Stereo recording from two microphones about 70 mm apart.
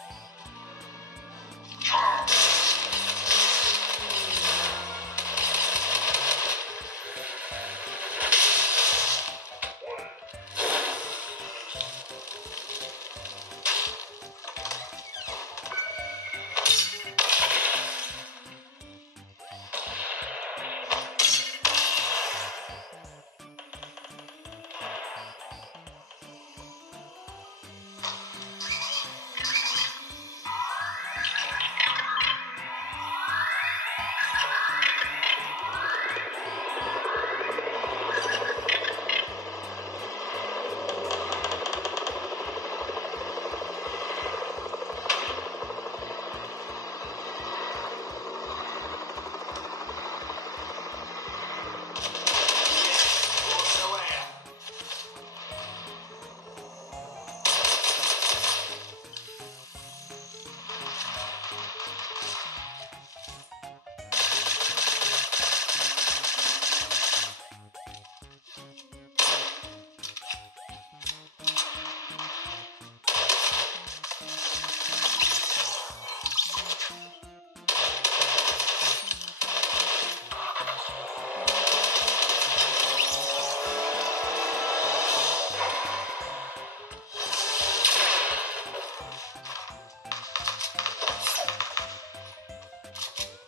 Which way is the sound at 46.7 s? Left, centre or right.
Left.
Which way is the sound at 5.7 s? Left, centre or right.
Centre.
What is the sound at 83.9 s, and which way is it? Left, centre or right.
Music, left.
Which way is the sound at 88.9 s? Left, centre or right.
Left.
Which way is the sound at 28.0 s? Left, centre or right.
Left.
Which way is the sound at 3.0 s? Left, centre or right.
Left.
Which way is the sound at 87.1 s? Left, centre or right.
Left.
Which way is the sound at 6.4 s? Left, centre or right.
Centre.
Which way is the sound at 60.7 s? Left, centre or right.
Left.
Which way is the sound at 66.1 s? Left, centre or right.
Left.